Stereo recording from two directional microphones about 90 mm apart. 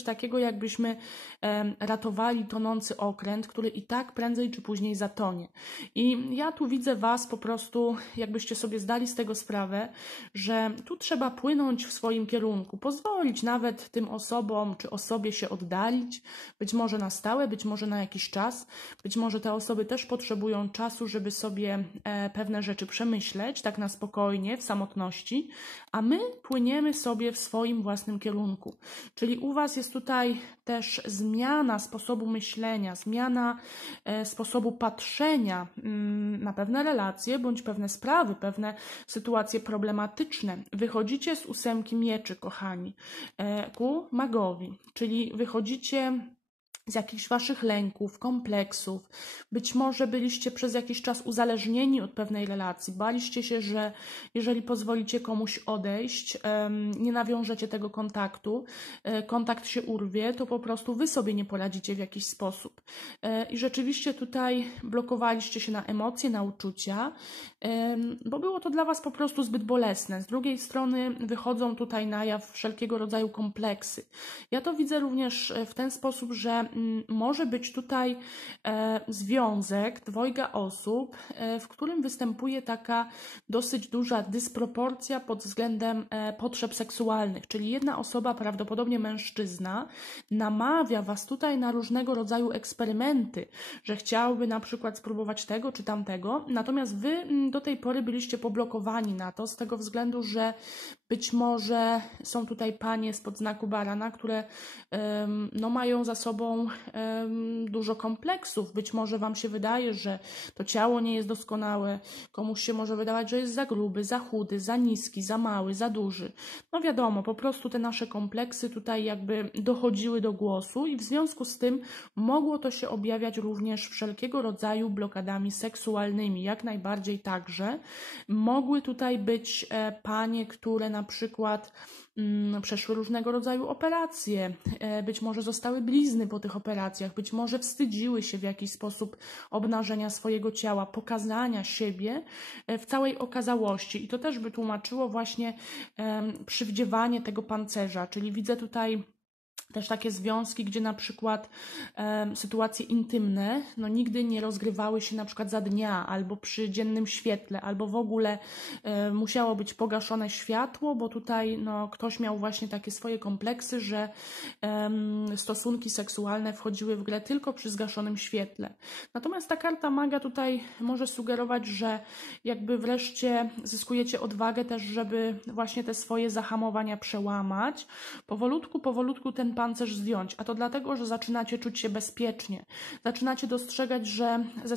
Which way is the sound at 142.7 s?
15° left (ahead or behind).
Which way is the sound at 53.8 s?
25° left (ahead or behind).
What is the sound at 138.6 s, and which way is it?
Speech, 30° left (ahead or behind).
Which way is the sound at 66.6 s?
40° left (ahead or behind).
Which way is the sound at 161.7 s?
25° left (ahead or behind).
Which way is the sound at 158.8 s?
40° left (ahead or behind).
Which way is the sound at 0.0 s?
35° left (ahead or behind).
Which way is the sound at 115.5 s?
25° left (ahead or behind).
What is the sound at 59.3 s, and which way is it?
Speech, 20° left (ahead or behind).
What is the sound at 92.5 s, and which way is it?
Speech, 30° left (ahead or behind).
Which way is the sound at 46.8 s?
30° left (ahead or behind).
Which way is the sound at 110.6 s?
25° left (ahead or behind).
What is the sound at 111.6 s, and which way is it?
Speech, 40° left (ahead or behind).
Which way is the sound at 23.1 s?
25° left (ahead or behind).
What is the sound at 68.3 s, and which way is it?
Speech, 25° left (ahead or behind).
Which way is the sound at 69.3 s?
20° left (ahead or behind).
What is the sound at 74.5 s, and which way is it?
Speech, 25° left (ahead or behind).